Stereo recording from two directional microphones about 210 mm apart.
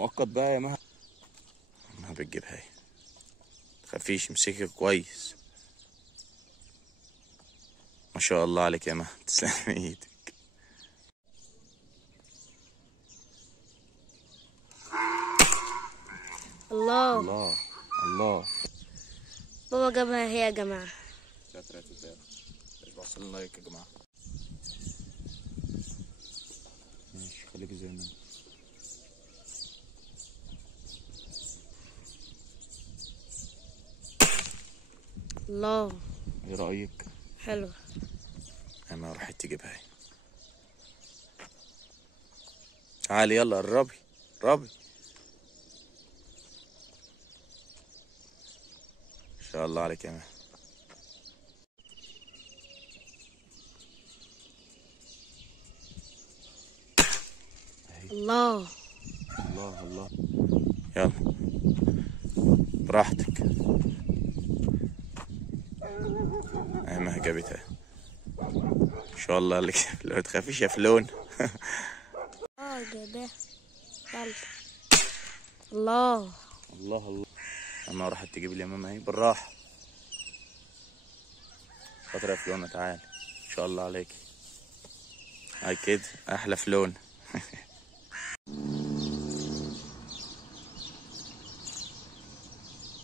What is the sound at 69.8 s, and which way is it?
Speech, centre (ahead or behind).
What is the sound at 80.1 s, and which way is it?
Bird vocalization, 25° right (ahead or behind).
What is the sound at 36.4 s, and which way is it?
Speech, 35° right (ahead or behind).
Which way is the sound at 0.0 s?
40° right (ahead or behind).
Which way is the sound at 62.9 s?
Centre (ahead or behind).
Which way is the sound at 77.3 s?
40° left (ahead or behind).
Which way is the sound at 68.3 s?
40° right (ahead or behind).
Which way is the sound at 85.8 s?
Centre (ahead or behind).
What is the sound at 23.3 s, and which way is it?
Speech, 5° left (ahead or behind).